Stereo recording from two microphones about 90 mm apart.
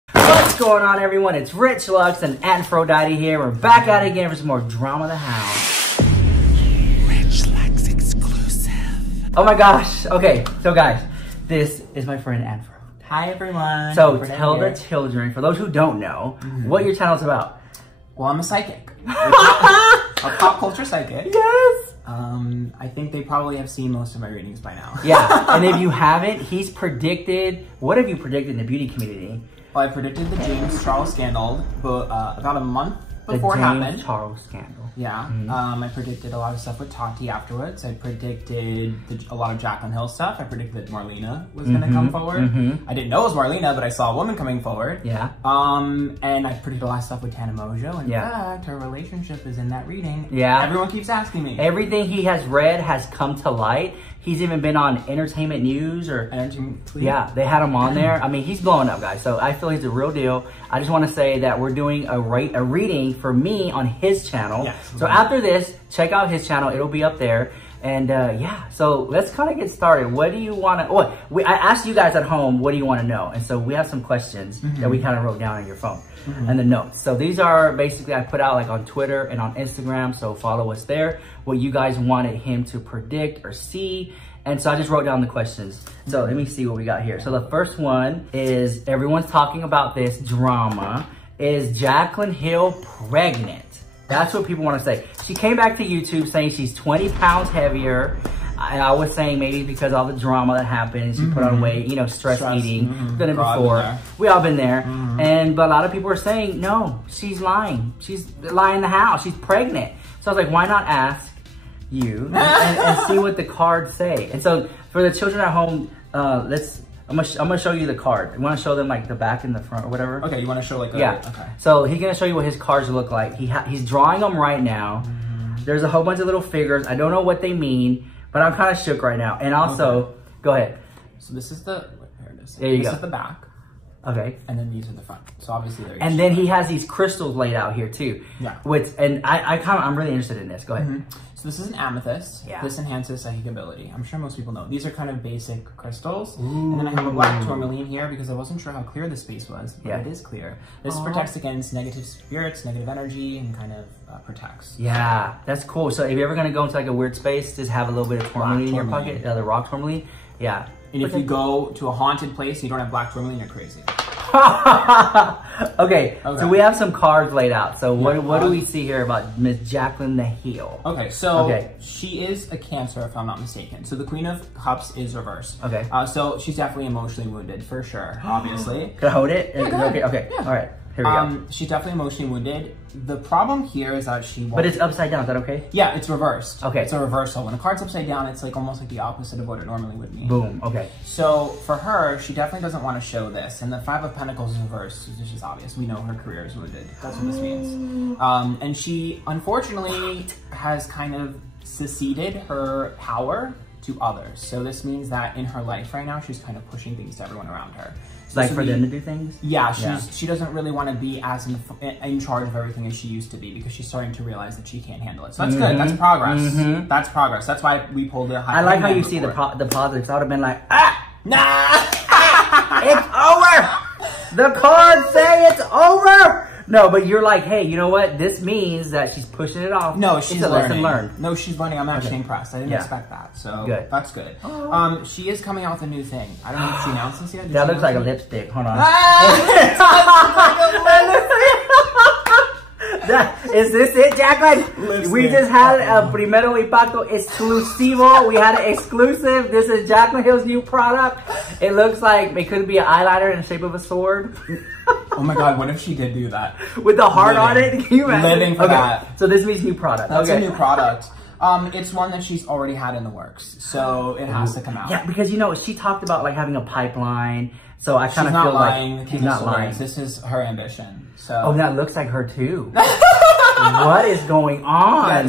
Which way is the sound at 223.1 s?
5° right (ahead or behind).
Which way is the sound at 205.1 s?
45° left (ahead or behind).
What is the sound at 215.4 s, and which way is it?
Speech, 40° left (ahead or behind).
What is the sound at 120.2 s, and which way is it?
Speech, 50° left (ahead or behind).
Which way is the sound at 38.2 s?
40° left (ahead or behind).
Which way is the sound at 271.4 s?
25° right (ahead or behind).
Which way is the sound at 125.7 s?
15° right (ahead or behind).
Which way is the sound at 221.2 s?
55° left (ahead or behind).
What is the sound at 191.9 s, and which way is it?
Speech, 40° left (ahead or behind).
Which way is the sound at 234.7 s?
55° left (ahead or behind).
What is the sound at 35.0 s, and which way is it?
Speech, 45° left (ahead or behind).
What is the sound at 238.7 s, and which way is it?
Speech, 45° left (ahead or behind).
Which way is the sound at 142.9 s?
50° left (ahead or behind).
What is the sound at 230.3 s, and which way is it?
Speech, 20° right (ahead or behind).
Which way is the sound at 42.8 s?
45° left (ahead or behind).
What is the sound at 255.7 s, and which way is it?
Speech, 40° left (ahead or behind).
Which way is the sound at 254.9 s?
20° right (ahead or behind).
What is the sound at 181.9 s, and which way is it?
Speech, 60° left (ahead or behind).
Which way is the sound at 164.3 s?
20° right (ahead or behind).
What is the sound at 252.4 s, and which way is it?
Speech, 15° right (ahead or behind).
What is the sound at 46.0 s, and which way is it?
Speech, 50° left (ahead or behind).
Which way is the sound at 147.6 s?
55° left (ahead or behind).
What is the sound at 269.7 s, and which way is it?
Speech, 55° left (ahead or behind).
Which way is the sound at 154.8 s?
15° right (ahead or behind).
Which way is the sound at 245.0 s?
20° right (ahead or behind).